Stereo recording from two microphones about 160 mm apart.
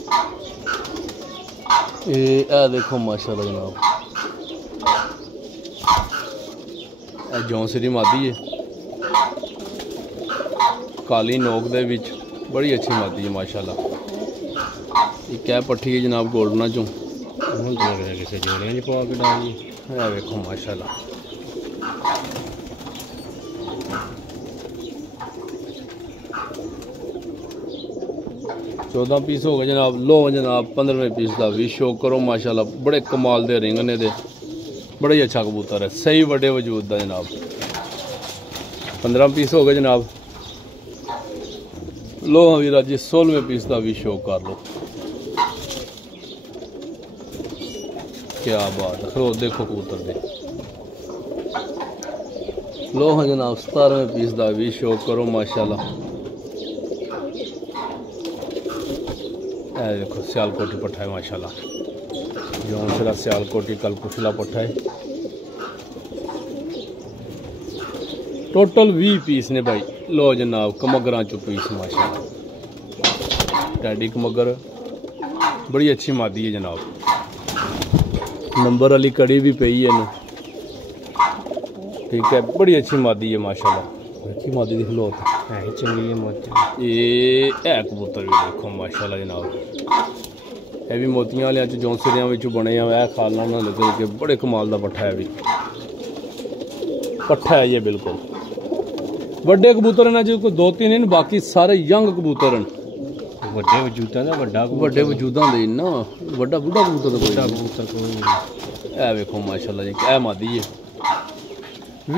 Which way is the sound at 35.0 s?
15° left (ahead or behind).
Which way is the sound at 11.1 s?
5° left (ahead or behind).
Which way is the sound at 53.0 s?
Centre (ahead or behind).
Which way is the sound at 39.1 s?
10° left (ahead or behind).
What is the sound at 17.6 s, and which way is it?
Speech, 70° left (ahead or behind).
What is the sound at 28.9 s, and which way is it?
Speech, 25° left (ahead or behind).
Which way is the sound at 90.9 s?
20° left (ahead or behind).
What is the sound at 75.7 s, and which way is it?
Speech, 15° left (ahead or behind).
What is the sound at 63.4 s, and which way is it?
Speech, 20° left (ahead or behind).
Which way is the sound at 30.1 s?
15° left (ahead or behind).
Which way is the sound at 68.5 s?
30° left (ahead or behind).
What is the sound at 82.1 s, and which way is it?
Speech, 15° left (ahead or behind).